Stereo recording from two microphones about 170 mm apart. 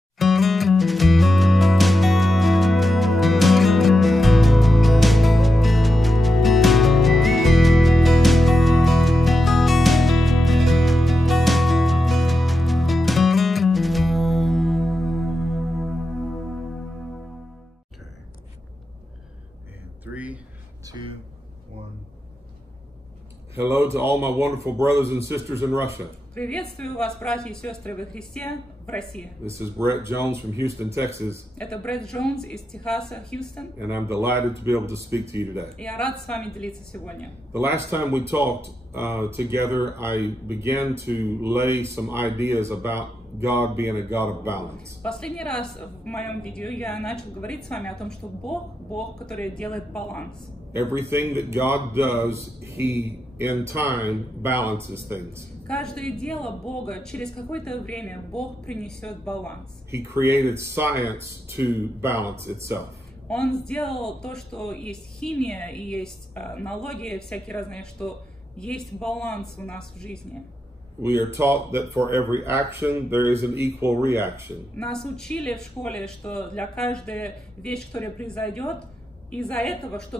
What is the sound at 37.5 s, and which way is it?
Speech, 15° right (ahead or behind).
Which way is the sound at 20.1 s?
10° right (ahead or behind).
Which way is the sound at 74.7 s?
5° left (ahead or behind).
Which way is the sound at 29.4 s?
15° right (ahead or behind).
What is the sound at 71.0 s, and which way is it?
Speech, 15° right (ahead or behind).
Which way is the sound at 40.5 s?
15° right (ahead or behind).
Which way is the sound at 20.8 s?
25° right (ahead or behind).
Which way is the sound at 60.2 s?
15° right (ahead or behind).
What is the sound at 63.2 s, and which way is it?
A man's voice, 5° left (ahead or behind).